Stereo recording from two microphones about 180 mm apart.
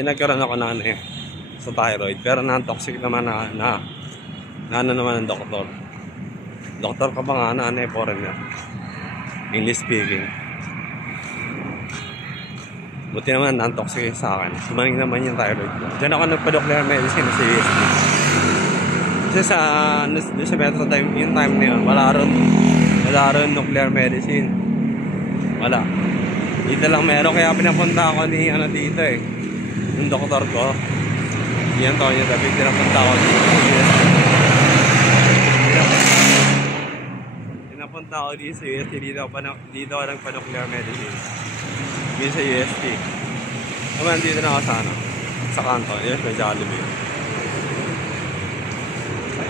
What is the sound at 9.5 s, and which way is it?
Speech, 25° left (ahead or behind).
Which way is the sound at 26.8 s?
25° left (ahead or behind).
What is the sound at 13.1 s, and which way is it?
Speech, 25° left (ahead or behind).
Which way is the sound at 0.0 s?
20° left (ahead or behind).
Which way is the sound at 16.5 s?
20° left (ahead or behind).